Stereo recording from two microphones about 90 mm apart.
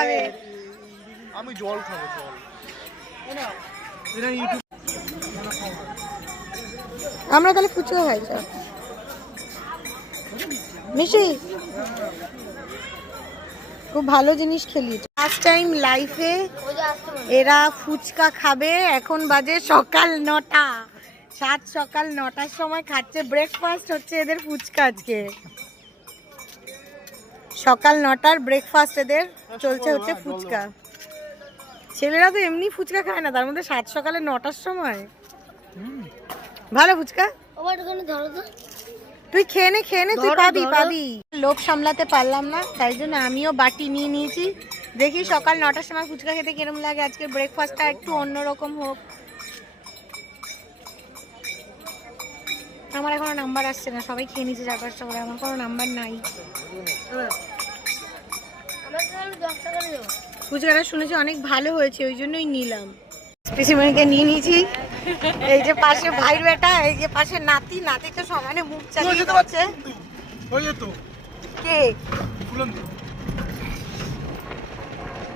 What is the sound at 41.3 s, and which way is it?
A woman's voice, 65° left (ahead or behind).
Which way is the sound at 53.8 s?
35° left (ahead or behind).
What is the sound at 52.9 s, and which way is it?
A woman's voice, 45° left (ahead or behind).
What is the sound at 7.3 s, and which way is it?
Speech, 50° left (ahead or behind).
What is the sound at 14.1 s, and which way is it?
Speech, 65° left (ahead or behind).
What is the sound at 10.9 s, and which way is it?
Speech, 60° left (ahead or behind).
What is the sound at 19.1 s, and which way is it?
A woman's voice, 5° left (ahead or behind).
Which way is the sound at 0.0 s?
40° left (ahead or behind).